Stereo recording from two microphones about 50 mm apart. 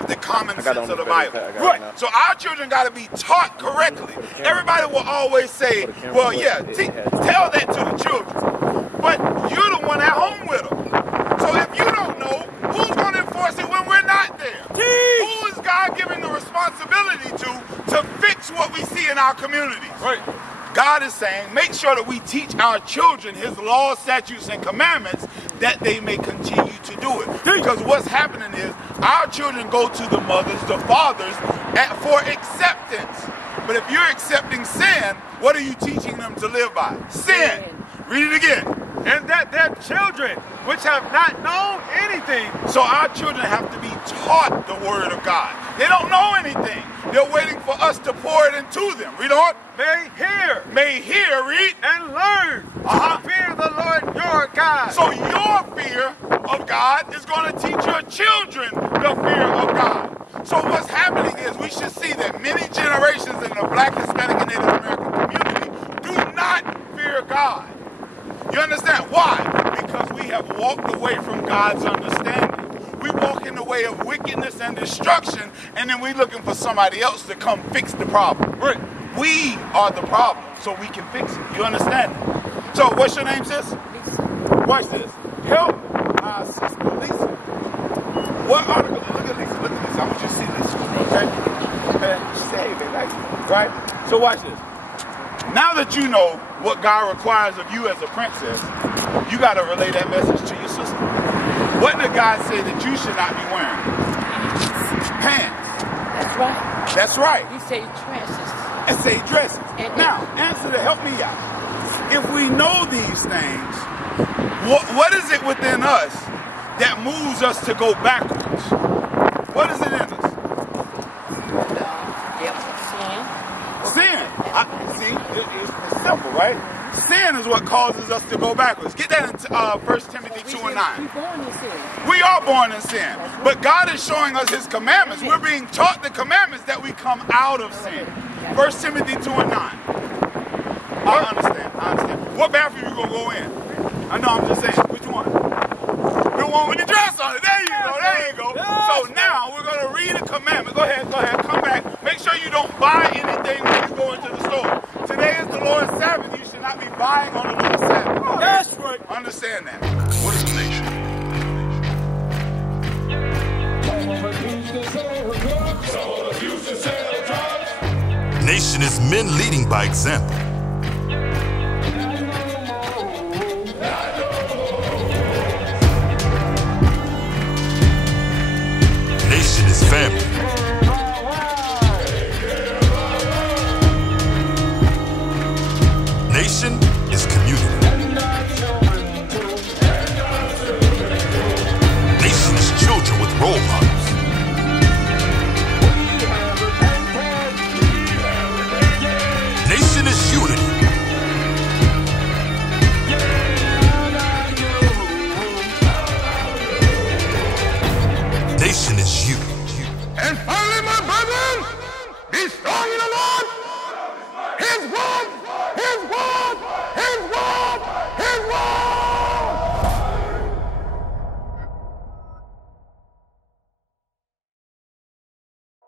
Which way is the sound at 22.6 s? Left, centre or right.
Centre.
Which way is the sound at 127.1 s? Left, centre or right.
Left.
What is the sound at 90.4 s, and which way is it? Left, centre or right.
Boat, left.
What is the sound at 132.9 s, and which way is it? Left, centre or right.
Speech, centre.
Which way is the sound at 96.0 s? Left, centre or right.
Centre.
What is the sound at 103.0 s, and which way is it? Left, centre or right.
Speech, left.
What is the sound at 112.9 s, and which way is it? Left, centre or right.
Speech, left.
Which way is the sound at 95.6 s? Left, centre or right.
Left.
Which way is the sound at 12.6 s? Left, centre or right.
Right.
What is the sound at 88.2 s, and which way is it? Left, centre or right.
Vehicle, left.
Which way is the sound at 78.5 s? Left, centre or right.
Right.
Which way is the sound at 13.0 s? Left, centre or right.
Centre.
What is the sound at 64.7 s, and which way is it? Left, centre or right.
Vehicle, right.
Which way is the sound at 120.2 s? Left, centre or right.
Right.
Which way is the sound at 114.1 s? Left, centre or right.
Right.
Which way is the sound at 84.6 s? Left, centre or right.
Left.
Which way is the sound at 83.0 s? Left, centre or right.
Centre.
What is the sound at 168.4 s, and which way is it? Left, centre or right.
Speech, centre.